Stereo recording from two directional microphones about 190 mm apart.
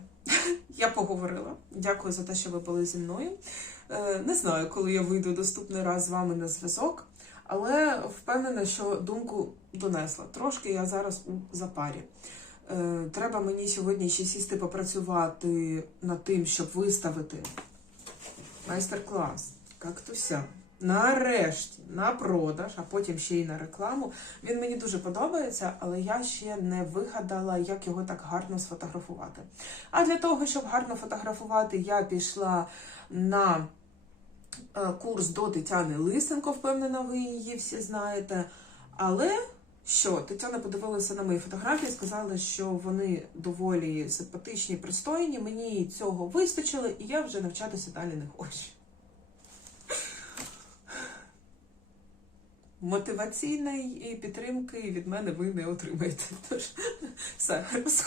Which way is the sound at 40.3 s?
10° right (ahead or behind).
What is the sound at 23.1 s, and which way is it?
A man's voice, 15° right (ahead or behind).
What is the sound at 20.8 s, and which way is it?
A man's voice, 15° right (ahead or behind).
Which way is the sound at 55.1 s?
10° right (ahead or behind).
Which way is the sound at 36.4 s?
15° right (ahead or behind).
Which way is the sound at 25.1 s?
15° right (ahead or behind).